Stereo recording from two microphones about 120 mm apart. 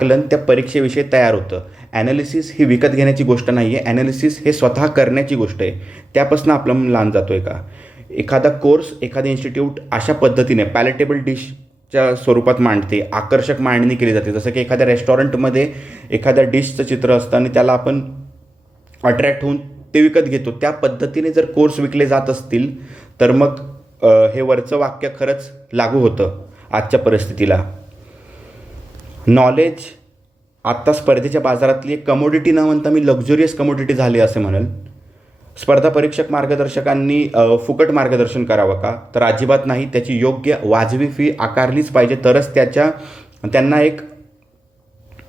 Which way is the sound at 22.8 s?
10° right (ahead or behind).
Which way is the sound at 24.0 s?
10° right (ahead or behind).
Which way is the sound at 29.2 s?
10° right (ahead or behind).